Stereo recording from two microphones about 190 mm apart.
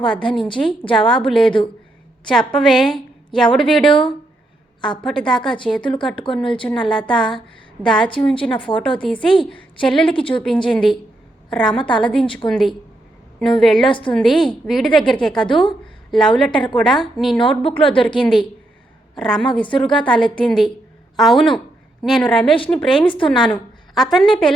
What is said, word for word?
వద్ద నుంచి జవాబు లేదు. చెప్పవే, ఎవడు వీడు? అప్పటిదాకా చేతులు కట్టుకొని నిల్చున్న లత దాచి ఉంచిన ఫోటో తీసి చెల్లెలికి చూపించింది. రమ తలదించుకుంది. నువ్వు వెళ్ళొస్తుంది వీడి దగ్గరికే కదూ, లవ్ లెటర్ కూడా నీ నోట్బుక్లో దొరికింది. రమ విసురుగా తలెత్తింది. అవును, నేను రమేష్ని ప్రేమిస్తున్నాను, అతన్నే పెళ్ళి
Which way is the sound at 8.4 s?
25° left (ahead or behind).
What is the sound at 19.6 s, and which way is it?
A woman's voice, 25° left (ahead or behind).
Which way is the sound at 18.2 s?
5° left (ahead or behind).